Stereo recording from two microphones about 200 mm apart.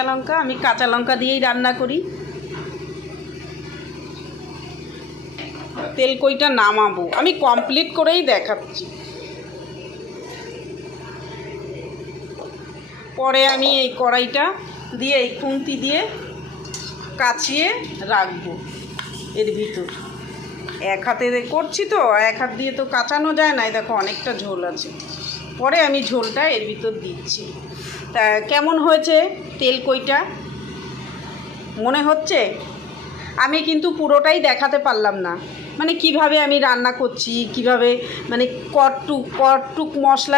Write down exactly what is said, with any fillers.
লঙ্কা আমি কাঁচা লঙ্কা দিয়েই রান্না করি। তেল কইটা নামাবো, আমি কমপ্লিট করেই দেখাচ্ছি। পরে আমি এই কড়াইটা দিয়ে এই খুন্তি দিয়ে কাচিয়ে রাখবো এর ভিতর। এক হাতে করছি তো, এক হাত দিয়ে তো কাচানো যায় না। দেখো অনেকটা ঝোল আছে, পরে আমি ঝোলটা এর ভিতর দিচ্ছি। তা কেমন হয়েছে তেল কইটা মনে হচ্ছে? আমি কিন্তু পুরোটাই দেখাতে পারলাম না, মানে কিভাবে আমি রান্না করছি, কিভাবে মানে কটটুক কটটুক মশলা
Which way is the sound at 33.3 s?
5° left (ahead or behind).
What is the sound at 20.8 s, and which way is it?
A woman's voice, centre (ahead or behind).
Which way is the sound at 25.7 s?
10° left (ahead or behind).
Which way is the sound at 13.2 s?
5° left (ahead or behind).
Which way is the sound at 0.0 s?
15° left (ahead or behind).